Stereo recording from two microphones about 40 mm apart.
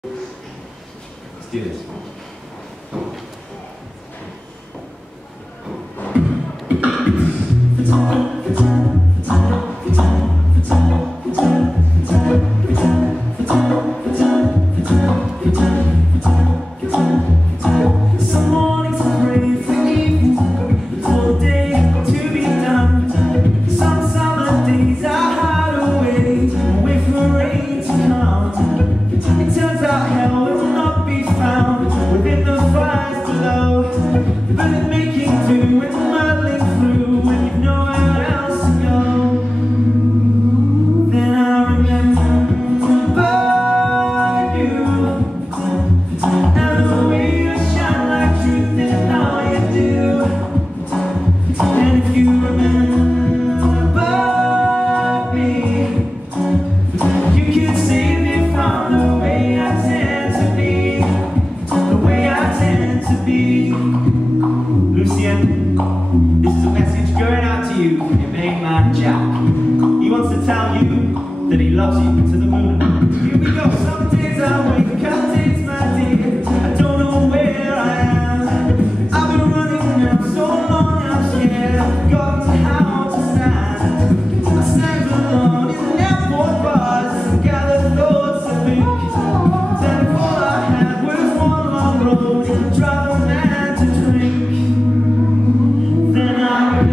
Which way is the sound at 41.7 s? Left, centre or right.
Centre.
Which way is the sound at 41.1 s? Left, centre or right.
Centre.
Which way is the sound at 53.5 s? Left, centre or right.
Centre.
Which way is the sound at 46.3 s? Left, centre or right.
Centre.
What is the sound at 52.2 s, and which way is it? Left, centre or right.
Music, centre.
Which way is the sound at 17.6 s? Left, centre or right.
Centre.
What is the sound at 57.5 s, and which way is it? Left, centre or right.
Music, centre.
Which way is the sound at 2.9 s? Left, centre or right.
Centre.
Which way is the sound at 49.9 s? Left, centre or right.
Centre.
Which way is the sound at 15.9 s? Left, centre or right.
Right.